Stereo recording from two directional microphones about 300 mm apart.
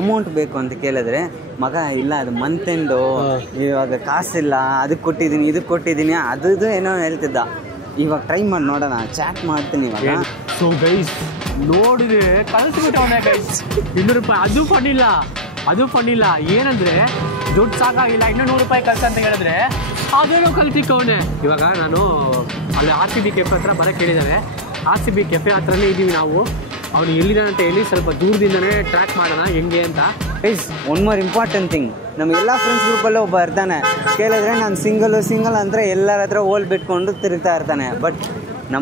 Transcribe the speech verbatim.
Amount ಬೇಕು ಅಂತ ಕೇಳಿದ್ರೆ ಮಗ ಇಲ್ಲ ಅದು ಮಂತೆಂದು ಇವಾಗ ಕಾಸಿಲ್ಲ ಅದಕ್ಕೆ ಕೊಟ್ಟಿದ್ದೀನಿ ಇದಕ್ಕೆ ಕೊಟ್ಟಿದ್ದೀನಿ ಅದು ಏನೋ ಹೇಳ್ತಿದ್ದ. ಇವಾಗ ಟ್ರೈ ಮಾಡಿ ನೋಡೋಣ, ಚಾಟ್ ಮಾಡ್ತೀನಿ ಇವಾಗ. ಸೊ ಗೈಸ್ ನೋಡಿದ್ರೆ ಕಳಿಸ್ಬಿಟ್ಟವನೇ ಗೈಸ್, ಇನ್ನೂರು ರೂಪಾಯಿ ಅದು ಫಂಡಿಲ್ಲ ಅದು ಫಂಡಿಲ್ಲ ಏನಂದ್ರೆ ದುಡ್ಡು ಸಾಕಾಗಿಲ್ಲ ಇನ್ನೂ ನೂರು ರೂಪಾಯಿ ಕಳ್ಸ ಅಂತ ಹೇಳಿದ್ರೆ ಅದೇನೋ ಕಲ್ತಿಕ್ಕವನೇ. ಇವಾಗ ನಾನು ಅಲ್ಲಿ ಆರ್ ಸಿ ಬಿ ಕೆಫೆ ಹತ್ರ ಬರೋಕ್ಕೆ ಹೇಳಿದ್ದಾರೆ. ಆರ್ ಸಿ ಬಿ ಕೆಫೆ ಹತ್ರನೇ ಇದ್ದೀವಿ ನಾವು. ಅವ್ನು ಎಲ್ಲಿದ್ದಾನಂತ ಹೇಳಿ ಸ್ವಲ್ಪ ದೂರದಿಂದನೇ ಟ್ರ್ಯಾಕ್ ಮಾಡೋಣ ಹೆಂಗೆ ಅಂತ. Guys one more important thing, ನಮ್ಮ ಎಲ್ಲ ಫ್ರೆಂಡ್ಸ್ ಗ್ರೂಪಲ್ಲೂ ಒಬ್ಬ ಇರ್ತಾನೆ, ಕೇಳಿದ್ರೆ ನಾನು ಸಿಂಗಲ್ ಸಿಂಗಲ್ ಅಂದರೆ ಎಲ್ಲರ ಹತ್ರ ಹೋಲ್ ಬಿಟ್ಕೊಂಡು ತಿರುಗ್ತಾ ಇರ್ತಾನೆ. ಬಟ್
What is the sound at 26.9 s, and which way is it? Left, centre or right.
Speech, left.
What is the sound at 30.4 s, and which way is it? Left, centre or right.
Speech, centre.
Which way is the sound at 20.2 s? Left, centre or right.
Left.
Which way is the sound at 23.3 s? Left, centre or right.
Left.